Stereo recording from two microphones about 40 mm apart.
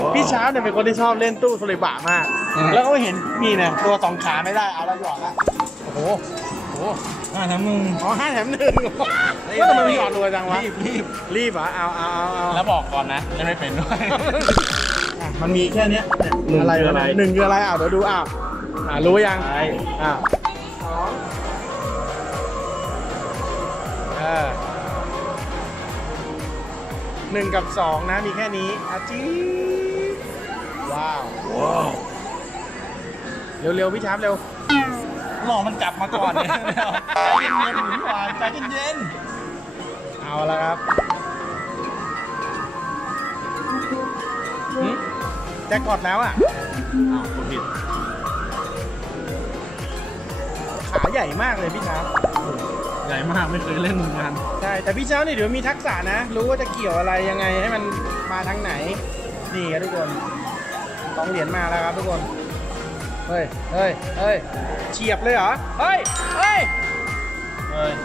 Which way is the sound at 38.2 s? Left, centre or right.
Centre.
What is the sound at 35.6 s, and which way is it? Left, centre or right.
Speech, centre.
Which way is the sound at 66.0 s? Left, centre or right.
Centre.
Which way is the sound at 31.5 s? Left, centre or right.
Centre.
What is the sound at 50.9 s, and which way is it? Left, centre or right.
Speech, centre.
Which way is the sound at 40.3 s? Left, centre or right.
Centre.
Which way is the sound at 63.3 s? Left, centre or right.
Centre.